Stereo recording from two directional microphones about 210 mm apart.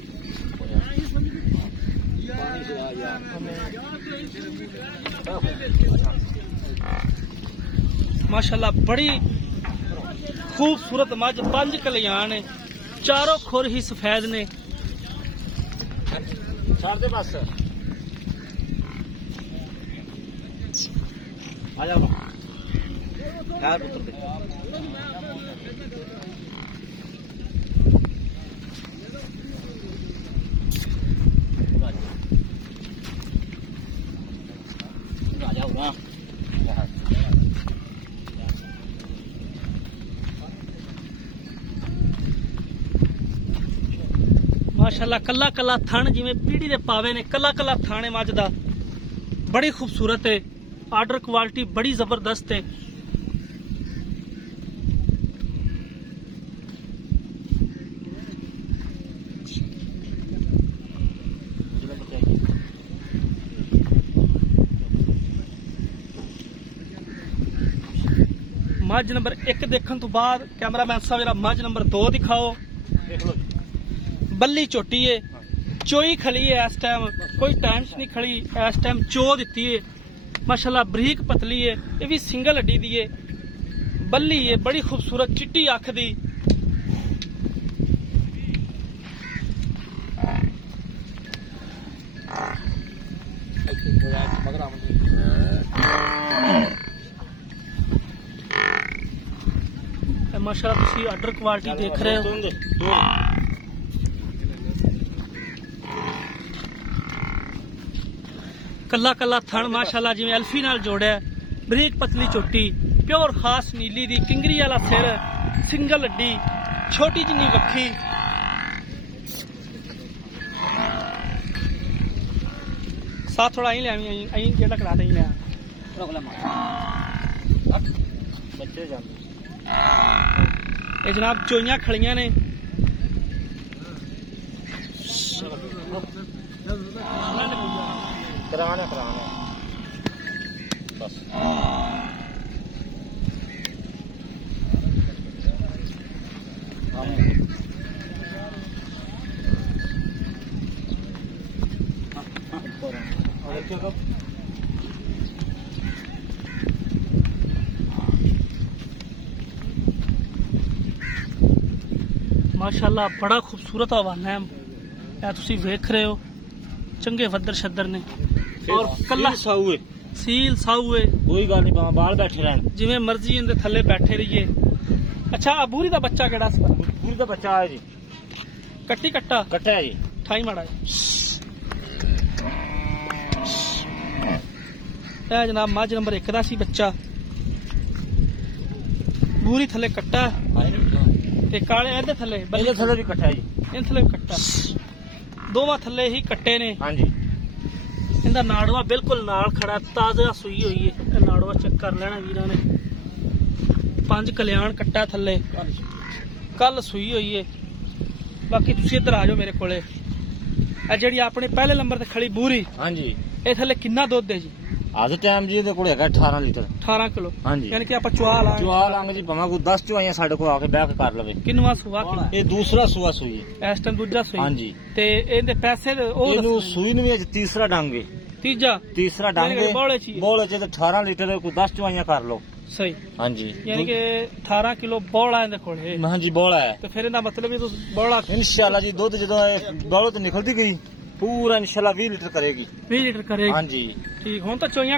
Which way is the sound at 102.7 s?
35° right (ahead or behind).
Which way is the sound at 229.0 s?
10° left (ahead or behind).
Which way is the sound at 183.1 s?
35° left (ahead or behind).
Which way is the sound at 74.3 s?
Centre (ahead or behind).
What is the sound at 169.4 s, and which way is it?
Speech, 30° right (ahead or behind).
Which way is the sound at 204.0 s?
Centre (ahead or behind).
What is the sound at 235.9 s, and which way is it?
A man's voice, 20° left (ahead or behind).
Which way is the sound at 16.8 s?
20° left (ahead or behind).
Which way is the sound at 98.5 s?
50° right (ahead or behind).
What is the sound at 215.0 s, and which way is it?
A man's voice, 30° left (ahead or behind).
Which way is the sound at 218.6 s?
20° left (ahead or behind).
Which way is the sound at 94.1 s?
20° right (ahead or behind).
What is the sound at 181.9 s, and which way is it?
Vehicle, 40° left (ahead or behind).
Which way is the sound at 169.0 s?
5° right (ahead or behind).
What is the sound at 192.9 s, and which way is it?
Speech, 5° right (ahead or behind).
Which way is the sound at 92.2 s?
15° right (ahead or behind).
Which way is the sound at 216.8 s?
5° right (ahead or behind).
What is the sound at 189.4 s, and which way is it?
Speech, centre (ahead or behind).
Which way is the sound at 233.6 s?
10° right (ahead or behind).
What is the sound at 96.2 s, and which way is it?
Livestock, 30° right (ahead or behind).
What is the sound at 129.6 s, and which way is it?
Frog, 50° right (ahead or behind).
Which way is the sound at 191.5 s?
5° right (ahead or behind).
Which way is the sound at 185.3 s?
5° right (ahead or behind).